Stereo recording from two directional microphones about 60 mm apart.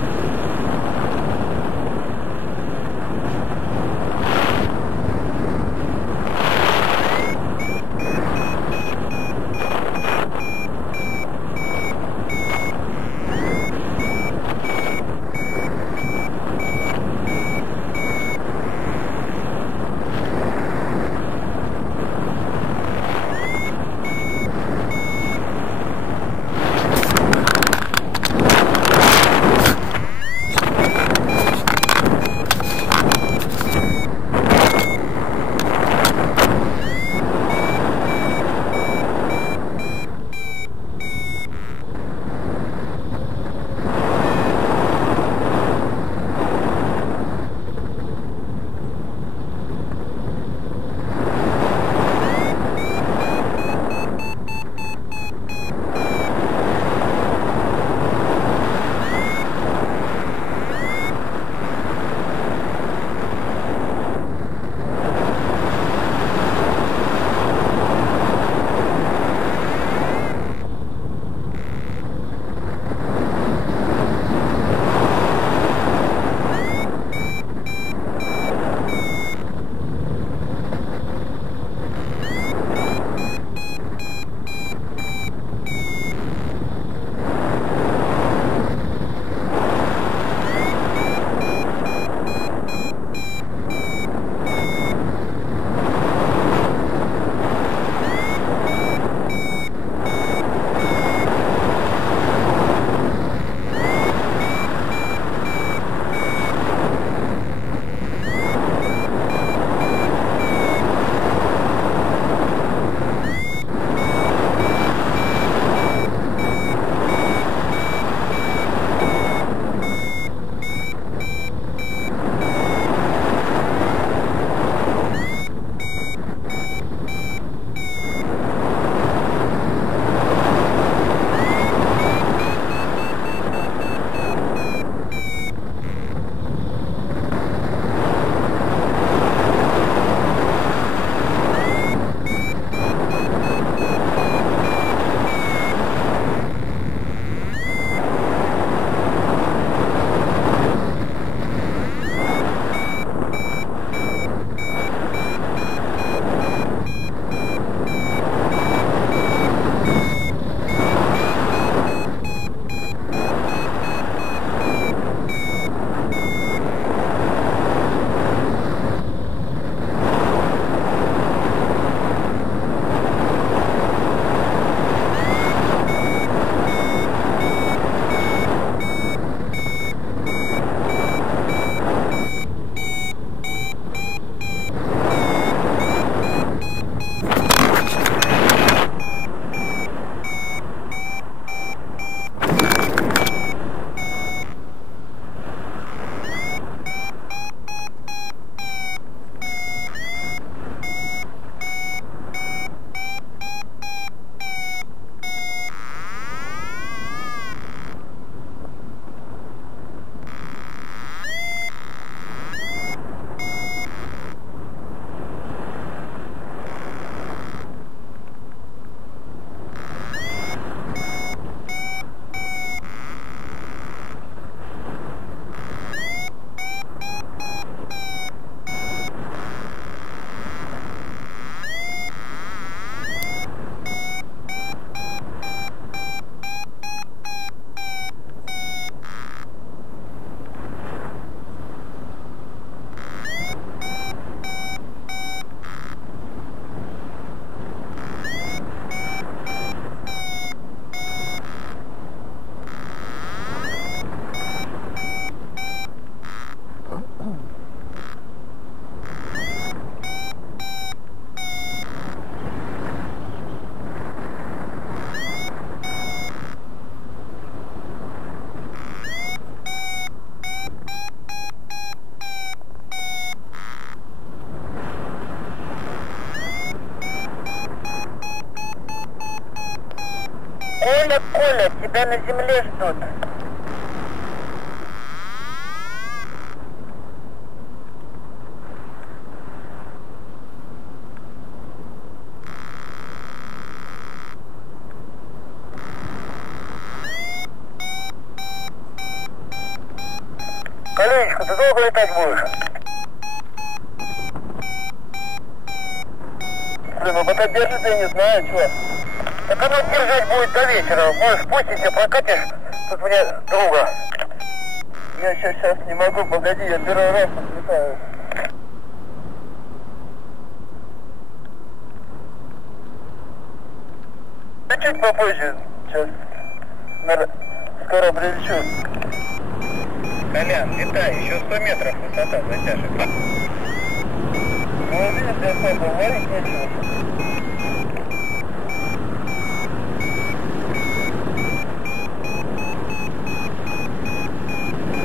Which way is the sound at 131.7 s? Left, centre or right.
Left.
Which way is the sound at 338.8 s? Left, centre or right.
Right.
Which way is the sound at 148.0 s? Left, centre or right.
Centre.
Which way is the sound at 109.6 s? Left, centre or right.
Centre.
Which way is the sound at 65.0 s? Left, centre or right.
Left.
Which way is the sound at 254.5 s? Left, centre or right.
Right.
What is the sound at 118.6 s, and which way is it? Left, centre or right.
Reversing beeps, left.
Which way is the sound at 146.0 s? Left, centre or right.
Centre.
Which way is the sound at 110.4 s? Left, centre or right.
Centre.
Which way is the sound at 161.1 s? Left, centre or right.
Centre.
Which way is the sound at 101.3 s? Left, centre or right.
Left.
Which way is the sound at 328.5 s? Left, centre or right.
Centre.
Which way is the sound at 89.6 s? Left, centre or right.
Left.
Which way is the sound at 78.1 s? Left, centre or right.
Centre.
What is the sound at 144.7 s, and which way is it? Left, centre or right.
Reversing beeps, centre.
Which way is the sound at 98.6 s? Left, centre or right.
Centre.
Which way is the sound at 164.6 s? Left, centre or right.
Centre.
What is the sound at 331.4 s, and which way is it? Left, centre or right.
Speech, centre.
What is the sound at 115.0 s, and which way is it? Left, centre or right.
Reversing beeps, centre.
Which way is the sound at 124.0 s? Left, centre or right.
Centre.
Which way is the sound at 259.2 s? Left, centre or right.
Centre.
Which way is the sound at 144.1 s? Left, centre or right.
Centre.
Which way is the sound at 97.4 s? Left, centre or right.
Left.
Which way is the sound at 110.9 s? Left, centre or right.
Left.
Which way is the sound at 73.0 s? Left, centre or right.
Centre.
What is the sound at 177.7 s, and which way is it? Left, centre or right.
Reversing beeps, left.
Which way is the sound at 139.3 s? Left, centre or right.
Left.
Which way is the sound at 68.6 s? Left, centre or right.
Left.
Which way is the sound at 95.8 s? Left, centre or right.
Left.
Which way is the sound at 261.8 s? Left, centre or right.
Centre.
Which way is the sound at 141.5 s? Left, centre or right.
Centre.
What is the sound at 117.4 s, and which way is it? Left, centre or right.
Reversing beeps, left.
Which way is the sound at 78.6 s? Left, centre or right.
Centre.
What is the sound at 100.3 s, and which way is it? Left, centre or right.
Vehicle, centre.